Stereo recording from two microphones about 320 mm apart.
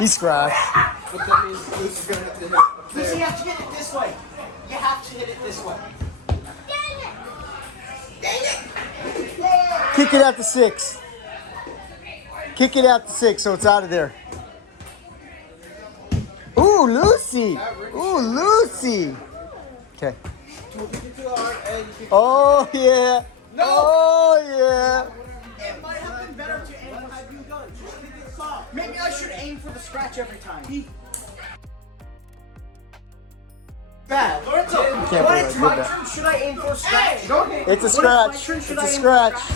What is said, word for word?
scratch. But that means Luke's gonna have to hit it up there. You have to hit it this way. You have to hit it this way. Dang it! Dang it! Yeah. Kick it out to six. Kick it out to six so it's out of there. Ooh, Lucy! Ooh, Lucy! Okay. Oh, yeah. No. Oh, yeah. It might have been better to aim had you done. Maybe I should aim for the scratch every time. Bad. Lorenzo, when it's my turn, should I aim for a scratch? Hey, it's a scratch. It's, it's a scratch.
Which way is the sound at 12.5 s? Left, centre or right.
Left.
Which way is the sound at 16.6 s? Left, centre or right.
Centre.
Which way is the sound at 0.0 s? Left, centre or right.
Centre.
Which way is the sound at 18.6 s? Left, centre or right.
Centre.